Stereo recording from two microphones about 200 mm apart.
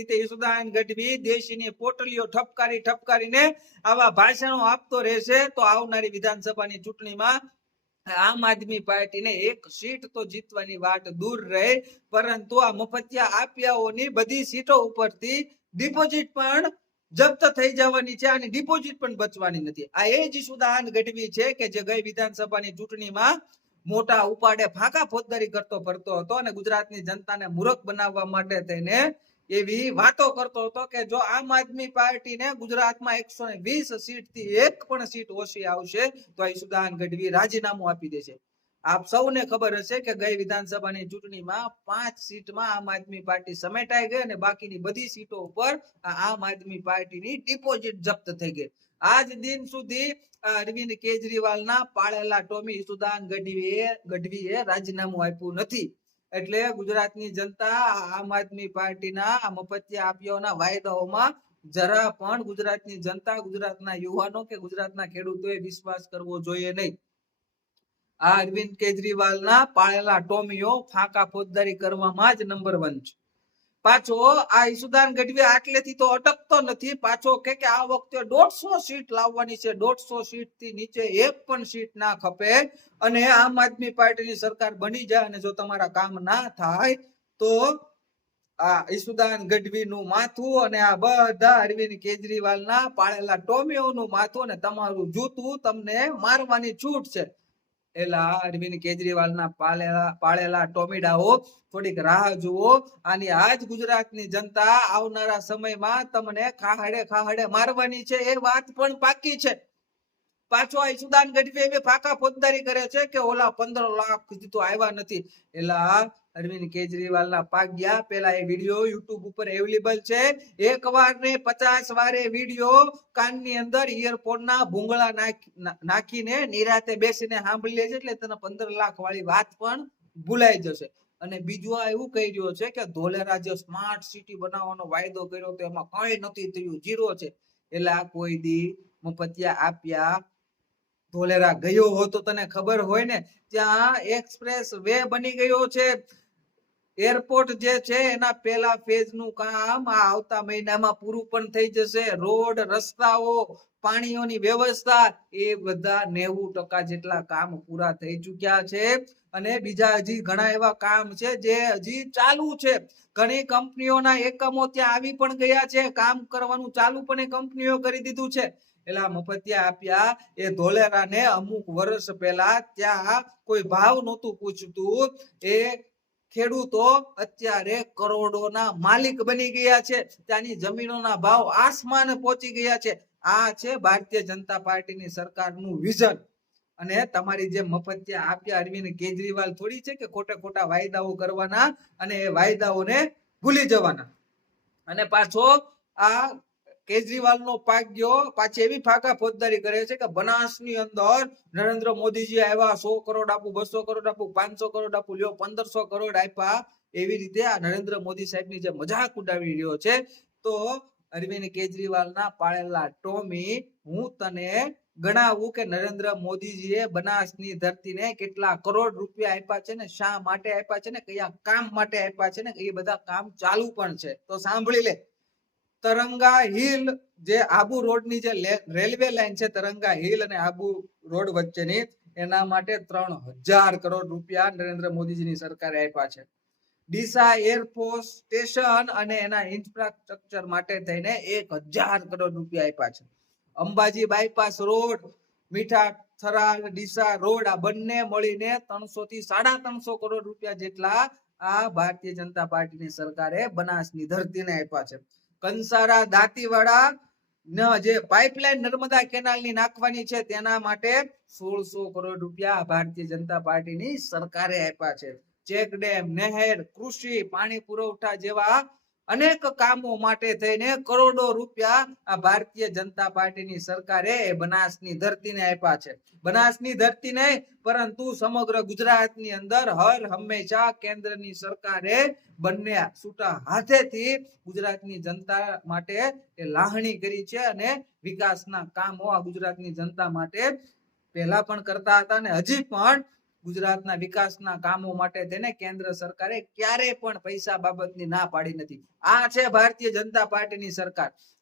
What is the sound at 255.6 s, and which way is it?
Speech, 15° right (ahead or behind).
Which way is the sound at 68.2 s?
15° right (ahead or behind).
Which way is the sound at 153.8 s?
10° right (ahead or behind).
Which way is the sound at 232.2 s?
15° right (ahead or behind).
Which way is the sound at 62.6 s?
15° right (ahead or behind).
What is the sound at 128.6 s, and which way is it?
A man's voice, 15° right (ahead or behind).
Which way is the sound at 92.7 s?
15° right (ahead or behind).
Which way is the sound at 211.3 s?
15° right (ahead or behind).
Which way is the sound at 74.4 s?
15° right (ahead or behind).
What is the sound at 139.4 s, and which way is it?
Speech, 10° right (ahead or behind).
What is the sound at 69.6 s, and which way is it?
Speech, 15° right (ahead or behind).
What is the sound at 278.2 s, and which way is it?
Speech, 15° right (ahead or behind).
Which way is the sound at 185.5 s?
15° right (ahead or behind).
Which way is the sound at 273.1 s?
10° right (ahead or behind).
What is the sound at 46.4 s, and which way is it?
A man's voice, 15° right (ahead or behind).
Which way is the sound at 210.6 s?
50° left (ahead or behind).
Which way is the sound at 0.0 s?
15° right (ahead or behind).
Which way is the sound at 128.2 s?
30° right (ahead or behind).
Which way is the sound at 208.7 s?
15° right (ahead or behind).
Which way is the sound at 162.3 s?
15° right (ahead or behind).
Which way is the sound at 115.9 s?
10° right (ahead or behind).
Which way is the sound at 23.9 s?
15° right (ahead or behind).